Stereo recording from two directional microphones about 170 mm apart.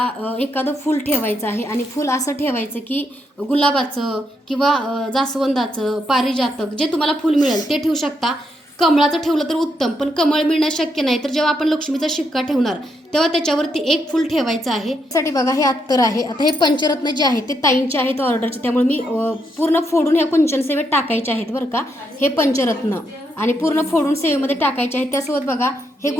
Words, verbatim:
एखादं फूल ठेवायचं आहे आणि फूल असं ठेवायचं की गुलाबाचं किंवा जास्वंदाचं, पारिजातक जे तुम्हाला फूल मिळेल ते ठेवू शकता. कमळाचं ठेवलं तर उत्तम, पण कमळ मिळणं शक्य नाही. तर जेव्हा आपण लक्ष्मीचा शिक्का ठेवणार तेव्हा त्याच्यावरती एक फूल ठेवायचं आहे. त्यासाठी बघा हे अत्तर आहे. आता हे पंचरत्न जे आहे ते ताईंचे आहेत ऑर्डरचे, त्यामुळे मी पूर्ण फोडून ह्या कुंचन सेवेत टाकायचे आहेत बरं का. हे पंचरत्न आणि पूर्ण फोडून सेवेमध्ये टाकायचे आहेत. त्यासोबत बघा हे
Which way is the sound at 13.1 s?
5° left (ahead or behind).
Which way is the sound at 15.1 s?
15° left (ahead or behind).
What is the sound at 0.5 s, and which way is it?
A woman's voice, 15° left (ahead or behind).